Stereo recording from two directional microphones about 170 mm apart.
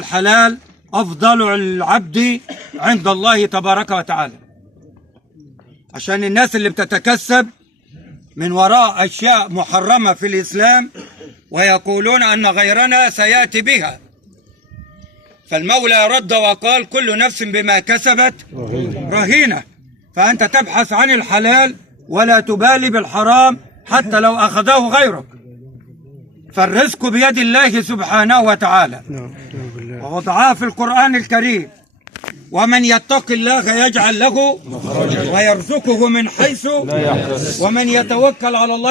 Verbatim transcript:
الحلال أفضل العبد عند الله تبارك وتعالى. عشان الناس اللي بتتكسب من وراء أشياء محرمة في الإسلام ويقولون أن غيرنا سيأتي بها، فالمولى رد وقال كل نفس بما كسبت رهينة. فأنت تبحث عن الحلال ولا تبالي بالحرام حتى لو أخذه غيرك، فالرزق بيد الله سبحانه وتعالى. ووضعها في القرآن الكريم: ومن يتق الله يجعل له ويرزقه من حيث ومن يتوكل على الله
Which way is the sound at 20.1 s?
50° right (ahead or behind).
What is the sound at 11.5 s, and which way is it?
A man's voice, 75° right (ahead or behind).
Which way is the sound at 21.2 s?
30° right (ahead or behind).